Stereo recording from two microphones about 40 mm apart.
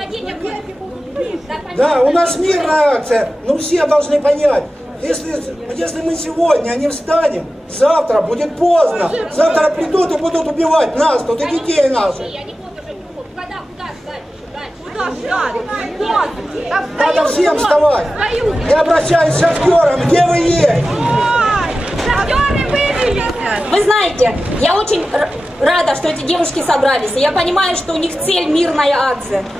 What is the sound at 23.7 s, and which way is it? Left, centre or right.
A woman's voice, centre.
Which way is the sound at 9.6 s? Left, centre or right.
Left.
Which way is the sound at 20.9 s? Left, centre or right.
Centre.